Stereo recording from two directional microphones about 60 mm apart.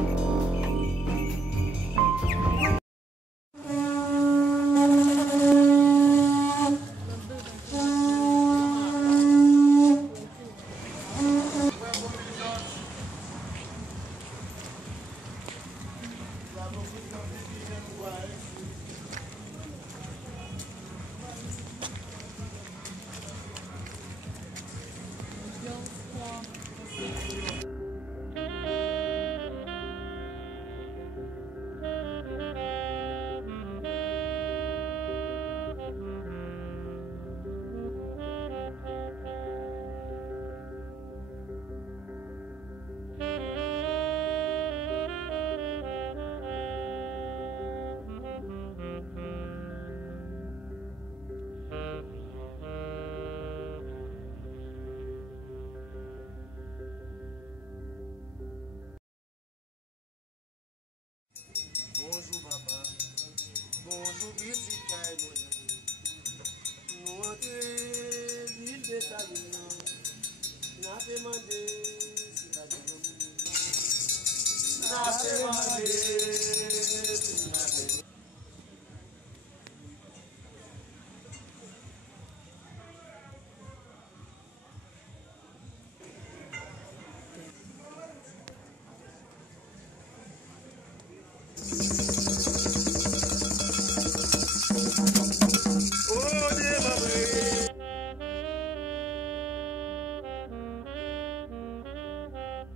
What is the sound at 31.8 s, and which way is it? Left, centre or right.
Music, centre.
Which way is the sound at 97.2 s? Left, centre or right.
Centre.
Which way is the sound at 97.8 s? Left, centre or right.
Centre.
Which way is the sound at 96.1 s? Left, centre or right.
Left.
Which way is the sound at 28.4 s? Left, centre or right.
Centre.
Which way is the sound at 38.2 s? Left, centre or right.
Centre.